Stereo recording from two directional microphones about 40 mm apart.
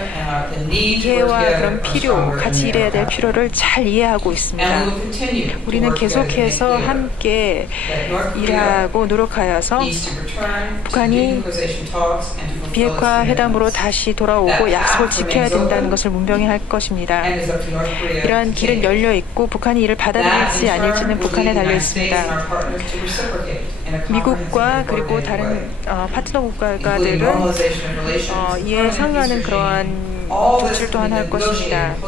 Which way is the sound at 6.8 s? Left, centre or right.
Left.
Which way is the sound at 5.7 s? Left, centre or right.
Left.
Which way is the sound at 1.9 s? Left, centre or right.
Left.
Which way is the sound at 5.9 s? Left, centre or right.
Left.